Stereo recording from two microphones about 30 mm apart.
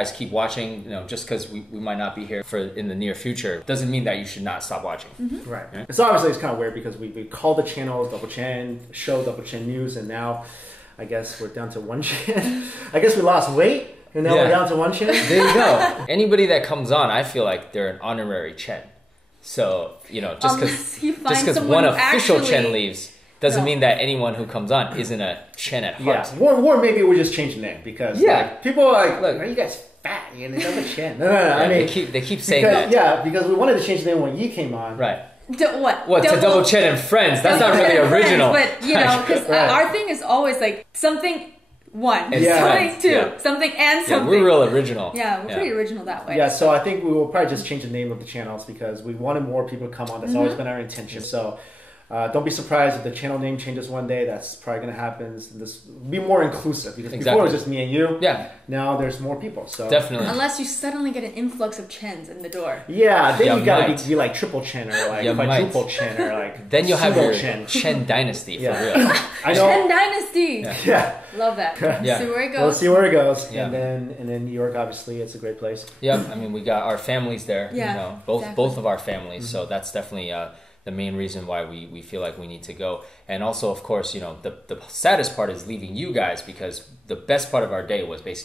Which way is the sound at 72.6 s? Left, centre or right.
Right.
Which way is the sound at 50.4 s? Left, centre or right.
Right.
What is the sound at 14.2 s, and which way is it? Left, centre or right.
Speech, right.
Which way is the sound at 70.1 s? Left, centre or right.
Centre.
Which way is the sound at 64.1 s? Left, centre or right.
Right.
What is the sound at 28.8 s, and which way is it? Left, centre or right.
Speech, right.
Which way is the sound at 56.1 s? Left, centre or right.
Right.